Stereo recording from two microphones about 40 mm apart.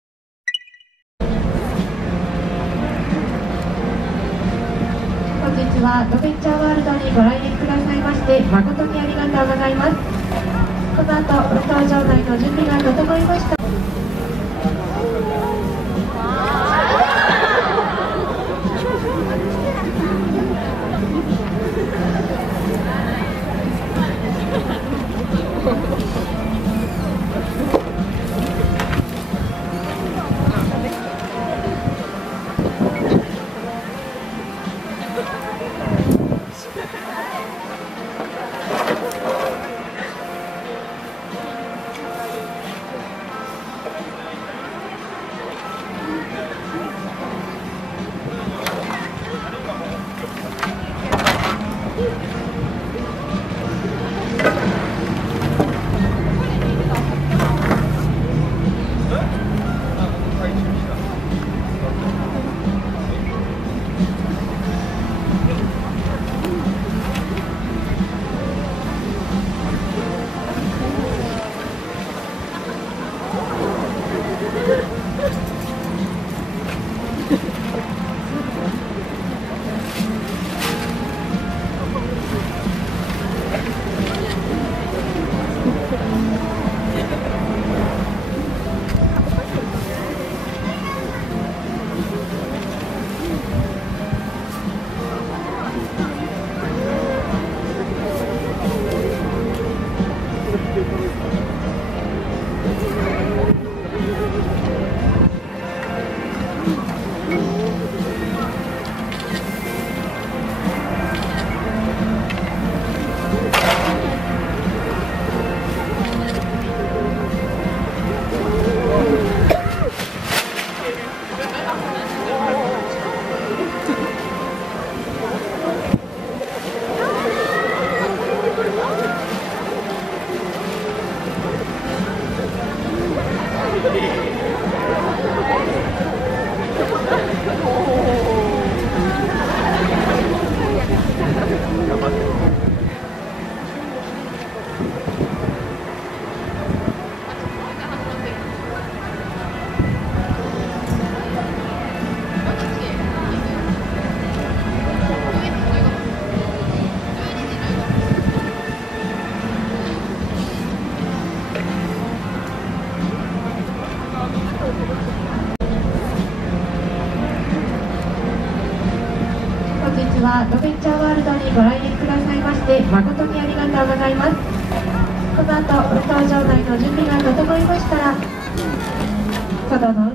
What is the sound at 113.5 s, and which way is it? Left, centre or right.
Music, centre.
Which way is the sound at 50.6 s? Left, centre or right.
Centre.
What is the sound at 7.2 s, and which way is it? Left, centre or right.
A woman's voice, centre.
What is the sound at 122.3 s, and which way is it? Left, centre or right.
Music, centre.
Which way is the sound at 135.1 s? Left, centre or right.
Centre.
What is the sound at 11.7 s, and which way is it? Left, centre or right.
Speech, centre.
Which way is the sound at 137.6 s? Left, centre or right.
Centre.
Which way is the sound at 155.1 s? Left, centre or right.
Centre.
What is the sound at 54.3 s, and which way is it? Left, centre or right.
Music, centre.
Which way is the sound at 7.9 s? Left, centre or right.
Centre.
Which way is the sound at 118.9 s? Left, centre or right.
Centre.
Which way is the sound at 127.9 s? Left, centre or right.
Centre.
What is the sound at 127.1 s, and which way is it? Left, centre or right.
Emergency vehicle, centre.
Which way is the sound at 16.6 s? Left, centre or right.
Centre.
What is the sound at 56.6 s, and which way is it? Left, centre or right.
Vehicle, centre.